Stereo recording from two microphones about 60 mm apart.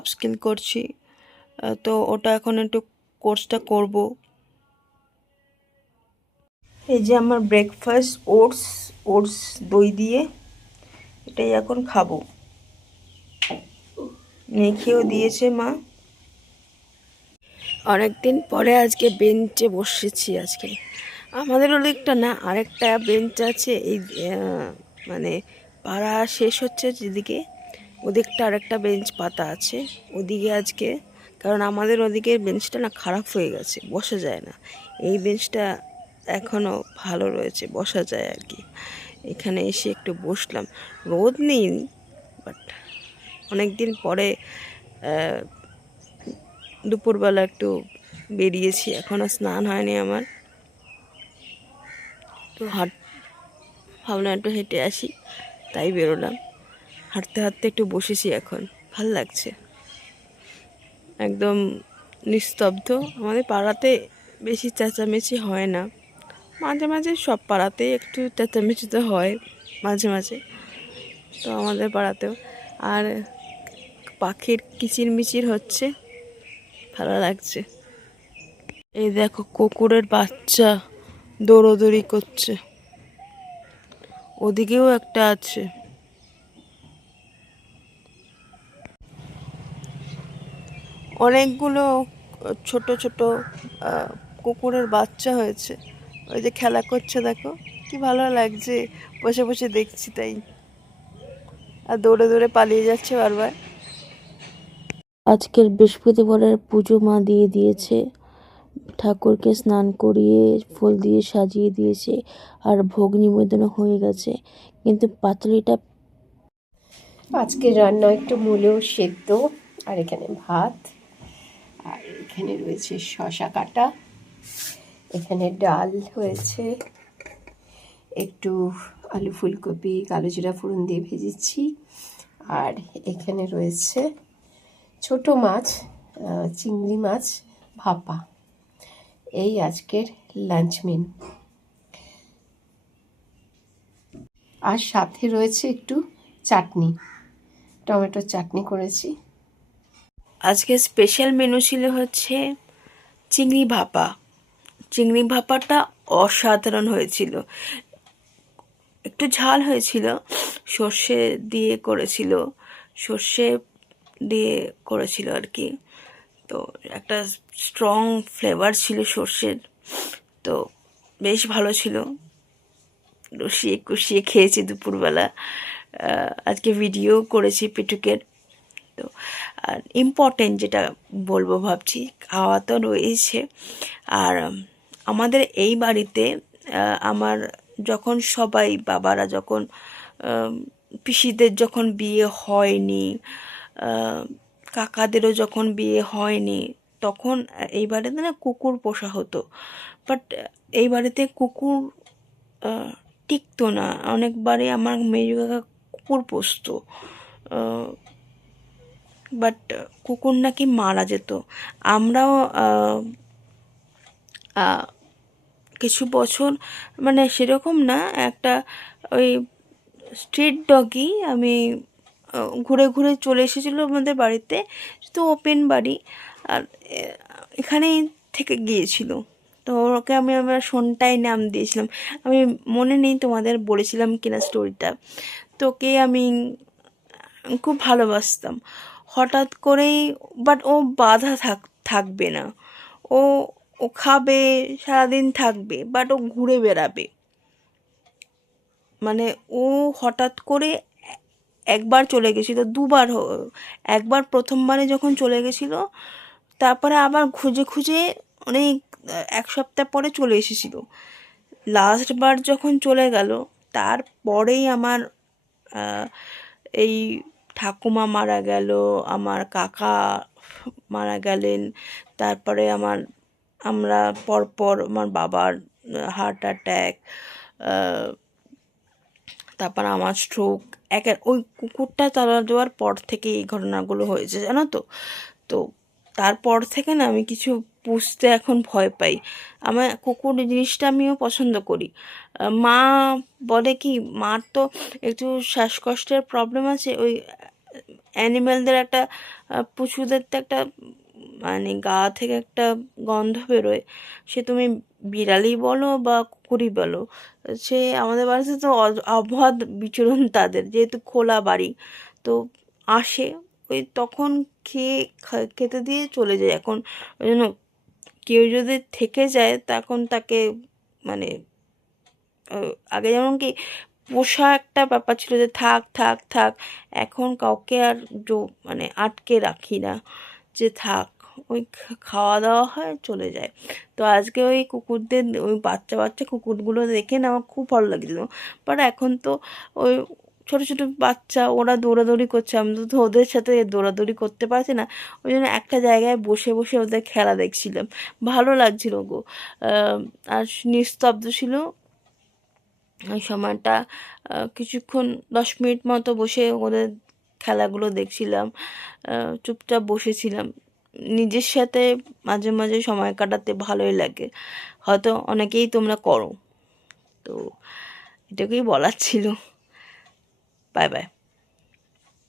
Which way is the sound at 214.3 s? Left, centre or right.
Right.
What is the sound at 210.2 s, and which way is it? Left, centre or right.
Speech, right.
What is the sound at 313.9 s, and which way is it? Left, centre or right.
Speech, right.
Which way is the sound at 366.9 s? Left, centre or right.
Right.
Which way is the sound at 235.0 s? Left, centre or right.
Right.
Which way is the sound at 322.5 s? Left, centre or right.
Right.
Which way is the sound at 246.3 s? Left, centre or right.
Right.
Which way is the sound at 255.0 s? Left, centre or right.
Right.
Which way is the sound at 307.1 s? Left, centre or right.
Right.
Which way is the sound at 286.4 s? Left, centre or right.
Right.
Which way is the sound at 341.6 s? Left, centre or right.
Right.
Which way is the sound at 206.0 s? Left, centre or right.
Right.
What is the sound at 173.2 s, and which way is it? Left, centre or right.
Speech, right.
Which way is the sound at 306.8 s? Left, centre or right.
Right.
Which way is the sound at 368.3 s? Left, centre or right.
Centre.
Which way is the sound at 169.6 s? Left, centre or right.
Right.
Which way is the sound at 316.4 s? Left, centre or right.
Right.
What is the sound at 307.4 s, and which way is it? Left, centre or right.
Speech, right.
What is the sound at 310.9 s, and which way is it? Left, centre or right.
Speech, right.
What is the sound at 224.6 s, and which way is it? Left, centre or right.
Speech, right.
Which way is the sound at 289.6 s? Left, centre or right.
Centre.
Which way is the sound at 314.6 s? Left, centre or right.
Right.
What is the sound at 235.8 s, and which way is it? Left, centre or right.
Speech, right.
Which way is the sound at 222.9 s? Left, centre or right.
Right.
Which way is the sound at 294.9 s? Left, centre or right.
Centre.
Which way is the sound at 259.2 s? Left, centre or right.
Right.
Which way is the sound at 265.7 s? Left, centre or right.
Right.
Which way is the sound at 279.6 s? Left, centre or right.
Right.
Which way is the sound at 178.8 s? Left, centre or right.
Right.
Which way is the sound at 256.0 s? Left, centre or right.
Right.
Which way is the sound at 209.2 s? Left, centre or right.
Right.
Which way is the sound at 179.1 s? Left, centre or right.
Right.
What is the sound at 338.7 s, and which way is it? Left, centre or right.
Speech, right.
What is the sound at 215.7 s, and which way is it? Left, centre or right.
Speech, right.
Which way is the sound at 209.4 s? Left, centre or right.
Right.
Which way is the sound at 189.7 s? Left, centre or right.
Right.